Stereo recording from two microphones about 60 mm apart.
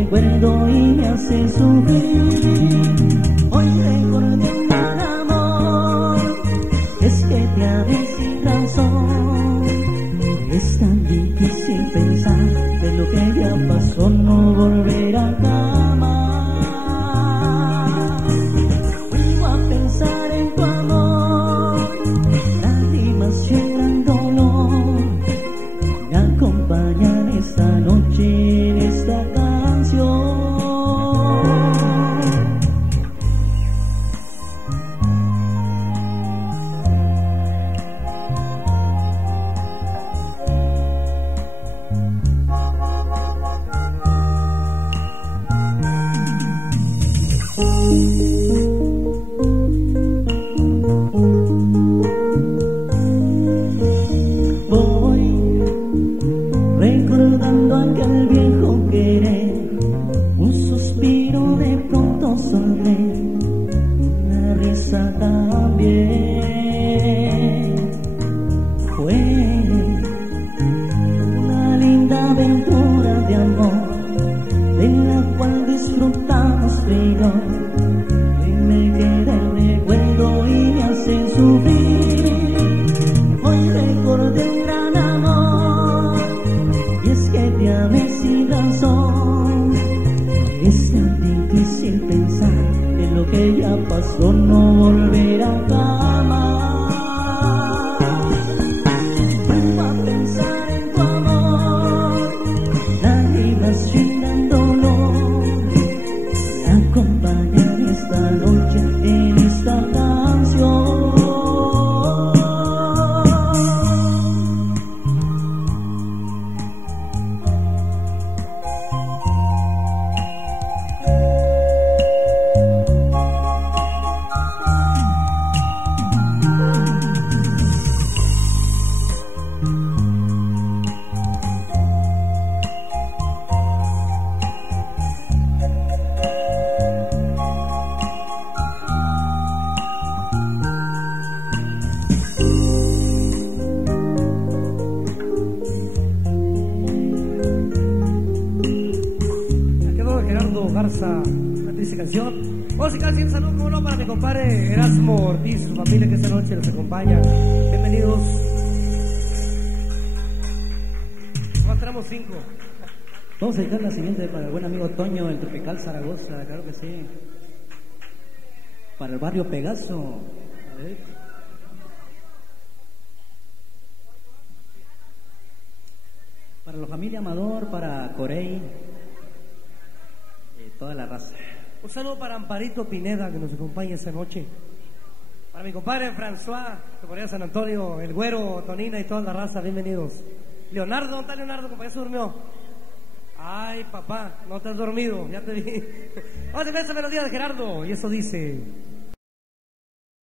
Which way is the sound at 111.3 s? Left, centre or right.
Right.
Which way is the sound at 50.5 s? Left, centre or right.
Right.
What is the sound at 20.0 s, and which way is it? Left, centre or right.
Music, right.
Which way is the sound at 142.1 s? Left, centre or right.
Right.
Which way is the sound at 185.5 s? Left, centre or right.
Right.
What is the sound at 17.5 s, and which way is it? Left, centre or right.
Music, right.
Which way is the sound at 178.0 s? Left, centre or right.
Right.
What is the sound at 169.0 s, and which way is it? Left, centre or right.
A man's voice, right.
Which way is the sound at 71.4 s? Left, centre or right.
Right.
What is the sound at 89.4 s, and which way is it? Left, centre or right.
Music, right.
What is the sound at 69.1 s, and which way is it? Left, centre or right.
Music, right.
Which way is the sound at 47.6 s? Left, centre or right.
Right.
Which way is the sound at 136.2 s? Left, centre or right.
Right.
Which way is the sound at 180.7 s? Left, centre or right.
Right.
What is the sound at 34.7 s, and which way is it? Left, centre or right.
Music, right.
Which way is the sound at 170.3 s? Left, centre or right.
Right.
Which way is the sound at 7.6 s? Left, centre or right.
Right.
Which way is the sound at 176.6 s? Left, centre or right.
Right.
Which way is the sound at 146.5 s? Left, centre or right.
Right.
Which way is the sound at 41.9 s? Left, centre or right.
Right.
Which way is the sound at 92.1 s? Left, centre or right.
Right.